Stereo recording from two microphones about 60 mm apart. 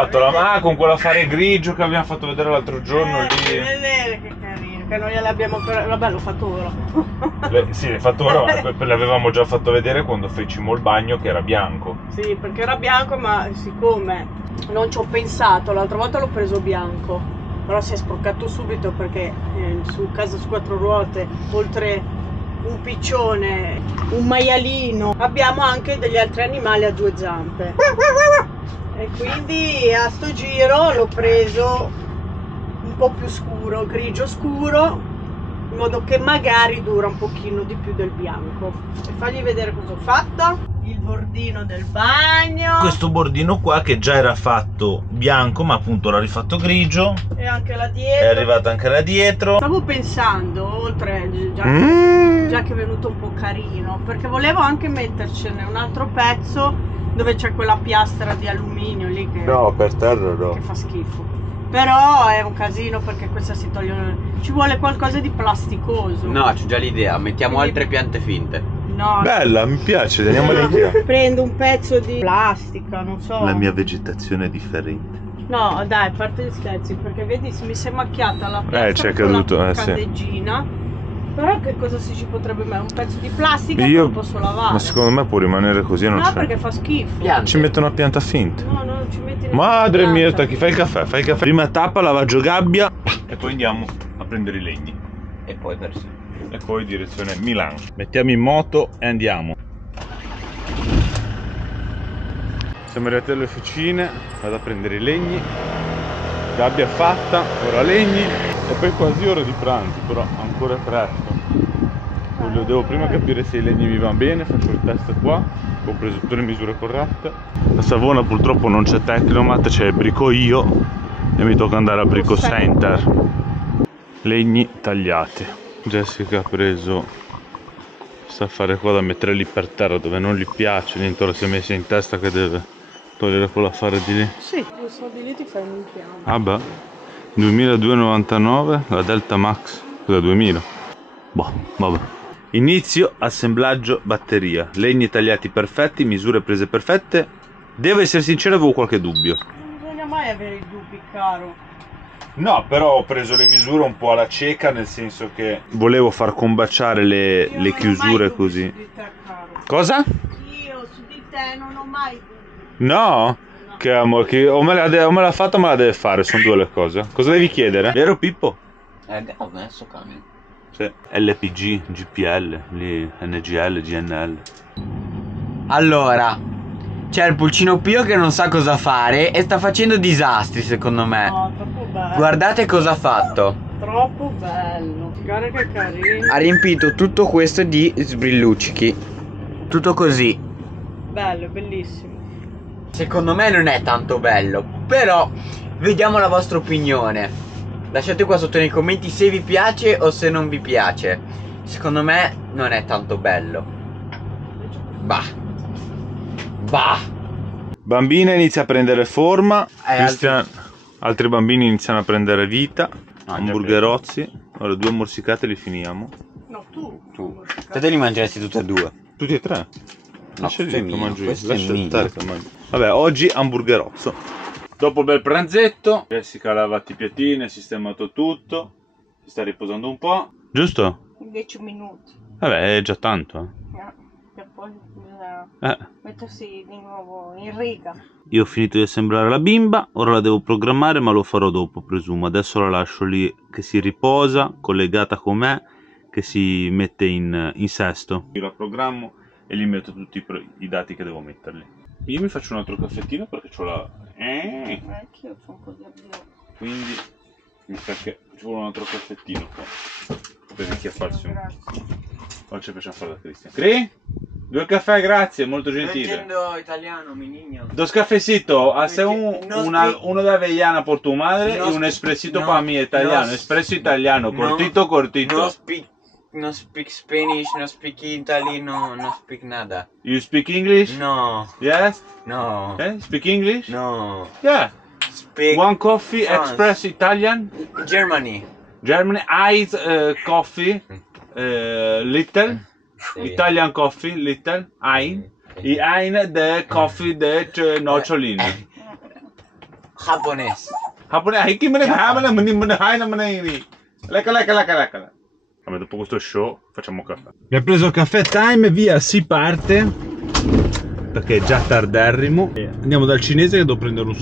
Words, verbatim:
Ah, con quell'affare grigio che abbiamo fatto vedere l'altro giorno eh, lì. Vedere che carino, che noi l'abbiamo ancora. Vabbè, l'ho fatto ora. Le, sì, l'hai fatto ora, ma l'avevamo già fatto vedere quando fecimo il bagno che era bianco. Sì, perché era bianco, ma siccome non ci ho pensato, l'altra volta l'ho preso bianco, però si è sporcato subito perché eh, su casa su quattro ruote, oltre un piccione, un maialino, abbiamo anche degli altri animali a due zampe. E quindi a sto giro l'ho preso un po' più scuro, grigio scuro, in modo che magari dura un pochino di più del bianco. E fargli vedere cosa ho fatto. Il bordino del bagno. Questo bordino qua che già era fatto bianco, ma appunto l'ha rifatto grigio. E anche là dietro. È arrivata anche là dietro. Stavo pensando, oltre, già, mm. già che è venuto un po' carino, perché volevo anche mettercene un altro pezzo dove c'è quella piastra di alluminio lì che, no, per terra no, che fa schifo. Però è un casino perché questa si toglie, ci vuole qualcosa di plasticoso. No, c'ho già l'idea, mettiamo quindi altre piante finte. No, bella, mi piace, teniamo no, l'idea. Prendo un pezzo di plastica, non so. La mia vegetazione è differente. No, dai, a parte gli scherzi, perché vedi mi si è macchiata la piastra, eh, c'è caduto, eh, candeggina. Sì. Però che cosa si ci potrebbe mettere? Un pezzo di plastica io, che lo posso lavare. Ma secondo me può rimanere così, non no, c'è. No, perché fa schifo. Piante. Ci metto una pianta finta. No, no, ci metti madre mia, sta chi fa il caffè, fai il caffè. Prima tappa, lavaggio gabbia e poi andiamo a prendere i legni. E poi verso. E poi direzione Milano. Mettiamo in moto e andiamo. Siamo arrivati alle officine, vado a prendere i legni. Gabbia fatta, ora legni. E poi quasi ora di pranzo, però ancora presto. Voglio, devo prima capire se i legni mi vanno bene, faccio il test qua, ho preso tutte le misure corrette. A Savona purtroppo non c'è Tecnomat, c'è Brico io e mi tocca andare a Brico Center. Legni tagliati. Jessica ha preso sta affare qua da mettere lì per terra dove non gli piace, niente, si è messa in testa che deve togliere quell'affare di lì. Sì, due soldi lì ti fai un piano. Ah beh. duemiladue e novantanove la Delta Max, scusa, duemila. Boh, vabbè. Inizio assemblaggio batteria. Legni tagliati perfetti, misure prese perfette. Devo essere sincero, avevo qualche dubbio. Non bisogna mai avere i dubbi, caro. No, però ho preso le misure un po' alla cieca, nel senso che volevo far combaciare le, le chiusure così. Su di te, caro. Cosa? Io su di te non ho mai dubbi. No? Che, amore, che o me l'ha fatta o me la deve fare, sono due le cose. Cosa devi chiedere? Vero Pippo? Legal, né? Sto camion. Sì. L P G, G P L, lì, N G L, G N L. Allora, c'è il pulcino Pio che non sa cosa fare e sta facendo disastri, secondo me. No, troppo bello. Guardate cosa ha fatto. Troppo bello. Guarda che carino. Ha riempito tutto questo di sbrilluccichi. Tutto così. Bello, bellissimo. Secondo me non è tanto bello, però vediamo la vostra opinione. Lasciate qua sotto nei commenti se vi piace o se non vi piace. Secondo me non è tanto bello. Bah. Bah. Bambina inizia a prendere forma. Eh, Christian, altri... altri bambini iniziano a prendere vita. No, hamburgerozzi. Ora due morsicate li finiamo. No, tu. Tu. Te, te li mangeresti tutti e due. Tutti e tre. No, lascia lì, mio, mangio lascia stare che mangio. Vabbè, oggi hamburgerozzo. Dopo bel pranzetto, Jessica ha lavato i piattini, ha sistemato tutto. Si sta riposando un po'. Giusto? dieci minuti. Vabbè, è già tanto. Eh. No, per poi bisogna eh. mettersi di nuovo in riga. Io ho finito di assemblare la bimba, ora la devo programmare, ma lo farò dopo, presumo. Adesso la lascio lì che si riposa, collegata con me, che si mette in, in sesto. Io la programmo e gli metto tutti i, i dati che devo metterli. Io mi faccio un altro caffettino perché c'ho la... Eh. Anch'io c'ho un po' di abbio. Quindi mi sa che ci vuole un altro caffettino qua. Per acchiapparsi un... Ora ci facciamo fare da Cristian. Cri? Due caffè, grazie, molto gentile. Leggendo italiano, mi niño. Dos cafecitos, hace un, una, uno de avellana por tu madre no, y un espressito no, para mí italiano. No, espresso italiano, cortito, no, cortito. No speak, no speak Spanish, no speak Italy, no, no speak nada. You speak English? No. Yes? No. Eh? Speak English? No. Yeah. Speak one coffee, France. Express Italian? Germany. Germany, ice uh, coffee, uh, little. Sì. Italian coffee, little, ein. Sì. E ein the coffee the nocciolini. Japonese. Japonese, chi me ne fa? Me ne hai, me ne Lecca, lecca, lecca, lecca. Vabbè, dopo questo show facciamo caffè. Mi ha preso caffè time, via, si parte. Perché è già tarderrimo. Andiamo dal cinese che devo prendere un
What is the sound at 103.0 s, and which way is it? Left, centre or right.
Speech, centre.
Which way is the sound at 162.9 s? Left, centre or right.
Right.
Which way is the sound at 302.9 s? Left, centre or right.
Centre.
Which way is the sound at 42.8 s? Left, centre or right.
Right.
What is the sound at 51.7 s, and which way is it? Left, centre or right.
Speech, right.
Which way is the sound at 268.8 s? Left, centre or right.
Centre.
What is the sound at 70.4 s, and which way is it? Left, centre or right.
Speech, right.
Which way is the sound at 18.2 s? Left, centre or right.
Centre.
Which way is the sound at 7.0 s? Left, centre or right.
Centre.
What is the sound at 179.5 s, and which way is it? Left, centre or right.
Speech, right.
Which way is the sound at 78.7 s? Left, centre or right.
Centre.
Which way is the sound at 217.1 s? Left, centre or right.
Right.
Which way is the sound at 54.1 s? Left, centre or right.
Centre.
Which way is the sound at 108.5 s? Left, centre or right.
Right.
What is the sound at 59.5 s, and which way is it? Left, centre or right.
Speech, right.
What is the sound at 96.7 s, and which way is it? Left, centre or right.
Speech, centre.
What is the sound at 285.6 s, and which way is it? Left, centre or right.
Speech, centre.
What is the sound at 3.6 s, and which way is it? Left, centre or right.
Speech, left.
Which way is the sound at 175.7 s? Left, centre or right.
Right.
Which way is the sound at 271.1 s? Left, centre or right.
Centre.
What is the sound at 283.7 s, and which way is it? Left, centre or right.
Speech, right.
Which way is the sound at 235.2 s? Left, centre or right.
Centre.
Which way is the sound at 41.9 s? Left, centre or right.
Centre.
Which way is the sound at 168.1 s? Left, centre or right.
Right.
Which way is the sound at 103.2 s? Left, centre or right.
Right.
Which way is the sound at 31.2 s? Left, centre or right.
Right.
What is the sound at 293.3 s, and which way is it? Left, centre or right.
Speech, centre.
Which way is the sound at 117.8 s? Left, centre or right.
Centre.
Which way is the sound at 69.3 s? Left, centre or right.
Right.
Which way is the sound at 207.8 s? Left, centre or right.
Right.